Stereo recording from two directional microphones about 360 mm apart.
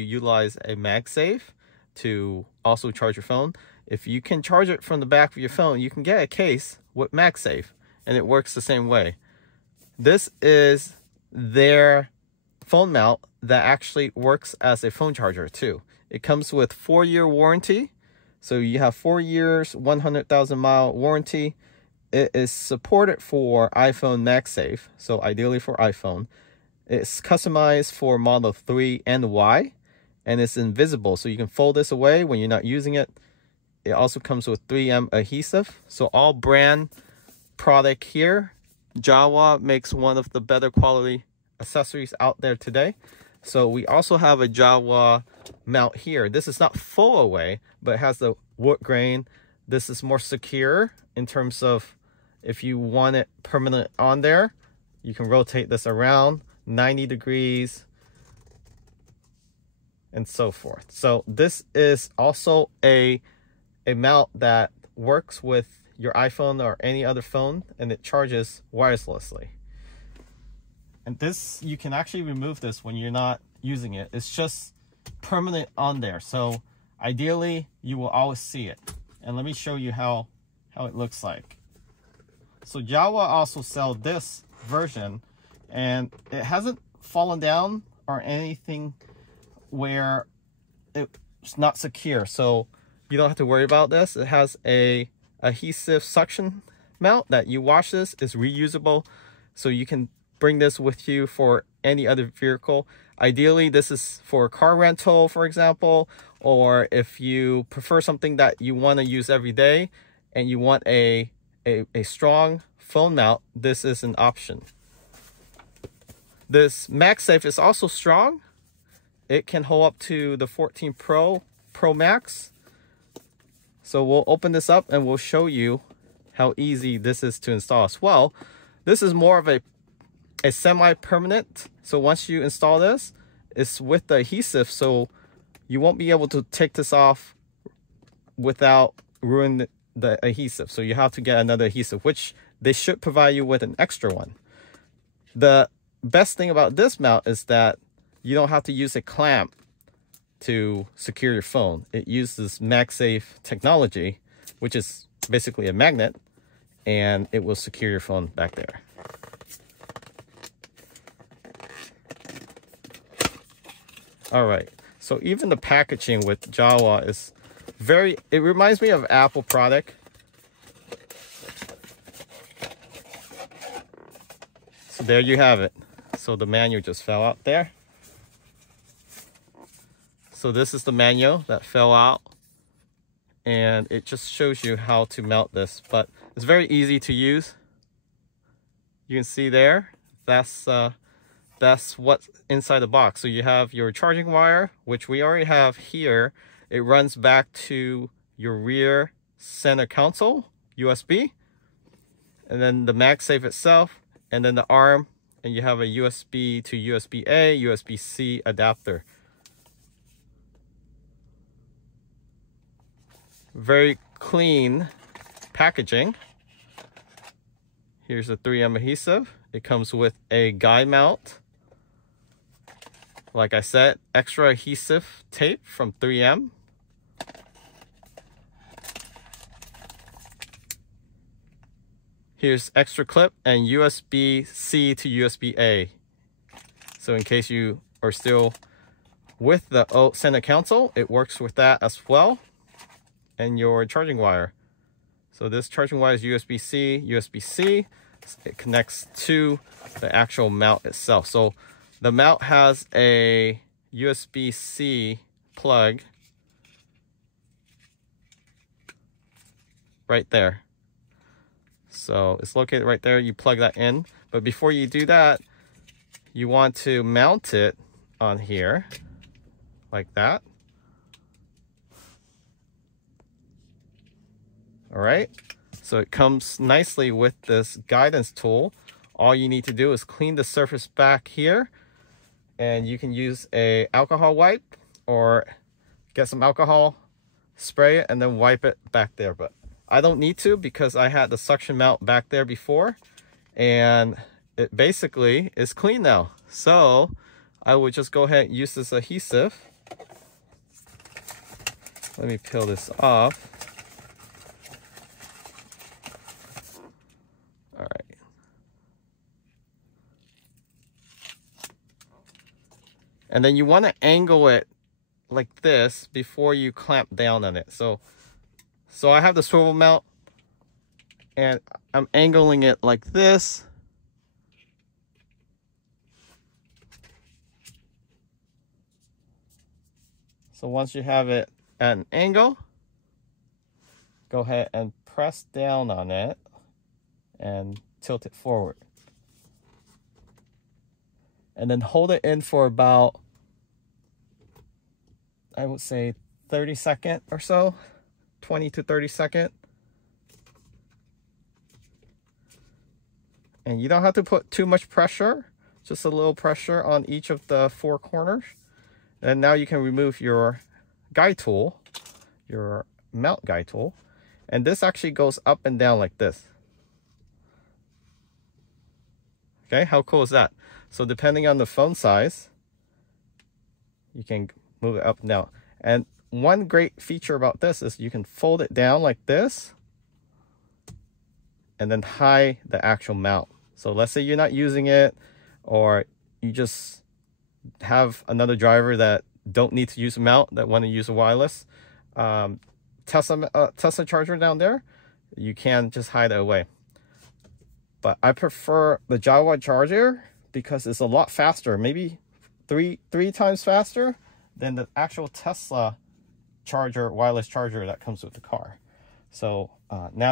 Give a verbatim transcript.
utilize a MagSafe to also charge your phone. If you can charge it from the back of your phone, you can get a case with MagSafe, and it works the same way. This is their phone mount that actually works as a phone charger too. It comes with four year warranty. So you have four years, one hundred thousand mile warranty. It is supported for iPhone MagSafe, so ideally for iPhone. It's customized for Model three and Y, and it's invisible, so you can fold this away when you're not using it. It also comes with three M adhesive, so all brand product here. Jawa makes one of the better quality accessories out there today. So we also have a Jawa mount here. This is not full away, but it has the wood grain. This is more secure in terms of if you want it permanent on there, you can rotate this around ninety degrees and so forth. So this is also a, a mount that works with your iPhone or any other phone, and it charges wirelessly. And this, you can actually remove this when you're not using it. It's just permanent on there. So ideally, you will always see it. And let me show you how, how it looks like. So Jawa also sells this version, and it hasn't fallen down or anything where it's not secure. So you don't have to worry about this. It has a adhesive suction mount that you wash this. It's reusable. So you can bring this with you for any other vehicle. Ideally, this is for car rental, for example, or if you prefer something that you want to use every day and you want a, a, a strong phone mount, this is an option. This MagSafe is also strong. It can hold up to the fourteen Pro, Pro Max. So we'll open this up and we'll show you how easy this is to install as well. This is more of a a semi-permanent, so once you install this, it's with the adhesive, so you won't be able to take this off without ruining the adhesive. So you have to get another adhesive, which they should provide you with an extra one. The best thing about this mount is that you don't have to use a clamp to secure your phone. It uses MagSafe technology, which is basically a magnet, and it will secure your phone back there. All right, so even the packaging with Jawa is very, it reminds me of Apple product. So there you have it. So the manual just fell out there. So this is the manual that fell out, and it just shows you how to mount this, but it's very easy to use. You can see there, that's uh, that's what's inside the box. So you have your charging wire, which we already have here. It runs back to your rear center console, U S B, and then the MagSafe itself, and then the arm, and you have a U S B to U S B A, U S B C adapter. Very clean packaging. Here's a three M adhesive. It comes with a guide mount. Like I said, extra adhesive tape from three M. Here's extra clip and U S B C to U S B A. So in case you are still with the old center console, it works with that as well. And your charging wire. So this charging wire is U S B C, U S B C. It connects to the actual mount itself. So the mount has a U S B C plug right there. So it's located right there. You plug that in. But before you do that, you want to mount it on here like that. All right. So it comes nicely with this guidance tool. All you need to do is clean the surface back here, and you can use a alcohol wipe or get some alcohol, spray it, and then wipe it back there. But I don't need to because I had the suction mount back there before, and it basically is clean now. So I would just go ahead and use this adhesive. Let me peel this off. All right. And then you want to angle it like this before you clamp down on it. So So I have the swivel mount and I'm angling it like this. So once you have it at an angle, go ahead and press down on it and tilt it forward. And then hold it in for about, I would say thirty seconds or so. twenty to thirty seconds. And you don't have to put too much pressure, just a little pressure on each of the four corners. And now you can remove your guide tool, your mount guide tool. And this actually goes up and down like this. Okay, how cool is that? So depending on the phone size, you can move it up and down. And one great feature about this is you can fold it down like this and then hide the actual mount. So let's say you're not using it, or you just have another driver that don't need to use a mount, that want to use a wireless um, Tesla, uh, Tesla charger down there, you can just hide it away. But I prefer the Jawa charger because it's a lot faster, maybe three, three times faster than the actual Tesla charger, wireless charger that comes with the car. So uh, now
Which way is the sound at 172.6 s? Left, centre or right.
Centre.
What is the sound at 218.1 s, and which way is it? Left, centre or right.
Speech, left.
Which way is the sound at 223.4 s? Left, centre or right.
Left.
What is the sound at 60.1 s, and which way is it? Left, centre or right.
Speech, left.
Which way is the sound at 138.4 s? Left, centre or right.
Left.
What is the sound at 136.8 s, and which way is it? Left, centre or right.
Speech, left.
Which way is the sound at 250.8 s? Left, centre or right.
Left.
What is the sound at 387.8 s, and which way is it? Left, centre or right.
Speech, left.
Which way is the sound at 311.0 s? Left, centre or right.
Centre.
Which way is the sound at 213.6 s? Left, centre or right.
Left.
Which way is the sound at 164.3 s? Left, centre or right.
Left.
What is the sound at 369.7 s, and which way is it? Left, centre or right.
Speech, left.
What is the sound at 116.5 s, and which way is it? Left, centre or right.
Speech, left.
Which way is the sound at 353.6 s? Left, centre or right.
Left.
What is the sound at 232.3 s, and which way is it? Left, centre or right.
Speech, left.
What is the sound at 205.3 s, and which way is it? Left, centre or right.
Speech, left.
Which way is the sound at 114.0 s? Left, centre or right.
Left.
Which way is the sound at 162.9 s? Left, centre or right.
Centre.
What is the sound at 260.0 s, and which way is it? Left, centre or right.
Speech, left.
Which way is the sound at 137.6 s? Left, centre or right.
Left.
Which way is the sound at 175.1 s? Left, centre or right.
Left.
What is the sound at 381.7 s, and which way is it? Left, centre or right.
Speech, left.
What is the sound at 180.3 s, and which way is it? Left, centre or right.
Speech, left.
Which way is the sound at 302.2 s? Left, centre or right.
Left.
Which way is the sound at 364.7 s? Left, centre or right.
Left.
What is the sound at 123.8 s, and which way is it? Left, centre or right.
Speech, left.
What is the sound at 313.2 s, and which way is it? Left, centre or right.
Speech, left.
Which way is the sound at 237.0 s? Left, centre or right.
Left.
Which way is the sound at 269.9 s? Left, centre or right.
Left.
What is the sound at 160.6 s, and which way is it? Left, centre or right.
Vehicle, centre.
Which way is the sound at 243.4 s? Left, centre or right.
Left.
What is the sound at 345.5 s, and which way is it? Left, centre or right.
Speech, left.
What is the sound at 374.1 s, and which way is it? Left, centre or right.
Speech, left.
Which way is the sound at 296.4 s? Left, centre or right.
Left.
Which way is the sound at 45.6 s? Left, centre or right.
Left.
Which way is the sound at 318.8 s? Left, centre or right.
Left.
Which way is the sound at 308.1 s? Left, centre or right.
Left.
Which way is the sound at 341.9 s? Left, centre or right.
Left.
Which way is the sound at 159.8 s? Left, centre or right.
Centre.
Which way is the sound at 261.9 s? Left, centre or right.
Left.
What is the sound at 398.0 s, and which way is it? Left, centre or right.
Speech, left.